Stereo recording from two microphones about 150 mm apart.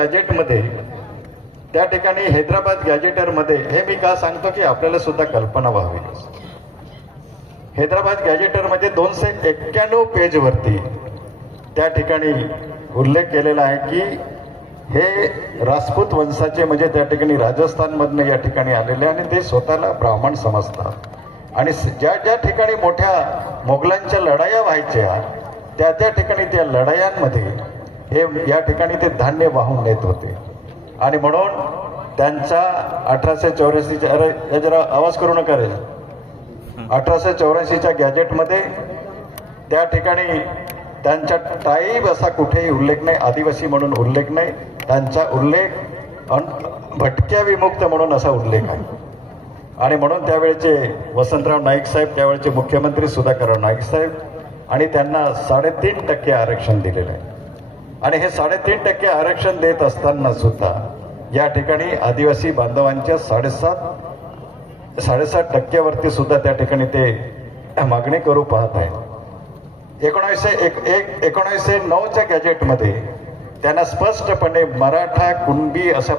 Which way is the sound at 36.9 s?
45° right (ahead or behind).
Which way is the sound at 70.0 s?
40° right (ahead or behind).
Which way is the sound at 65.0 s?
45° right (ahead or behind).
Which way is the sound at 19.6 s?
40° right (ahead or behind).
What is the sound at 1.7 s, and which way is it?
A man's voice, 50° right (ahead or behind).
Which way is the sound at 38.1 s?
45° right (ahead or behind).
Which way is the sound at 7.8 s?
50° right (ahead or behind).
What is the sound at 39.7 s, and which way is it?
A man's voice, 40° right (ahead or behind).